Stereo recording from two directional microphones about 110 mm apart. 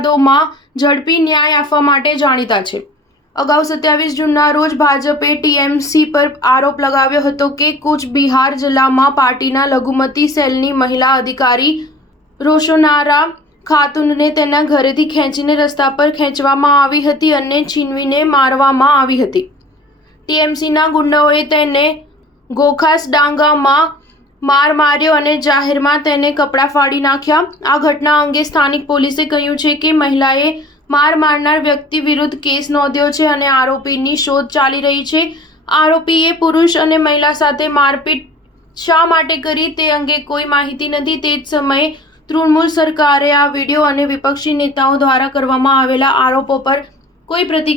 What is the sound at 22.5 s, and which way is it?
A woman's voice, 35° left (ahead or behind).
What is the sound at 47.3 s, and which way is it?
A woman's voice, 55° left (ahead or behind).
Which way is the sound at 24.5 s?
40° left (ahead or behind).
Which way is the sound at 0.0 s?
40° left (ahead or behind).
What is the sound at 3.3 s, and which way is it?
A woman's voice, 35° left (ahead or behind).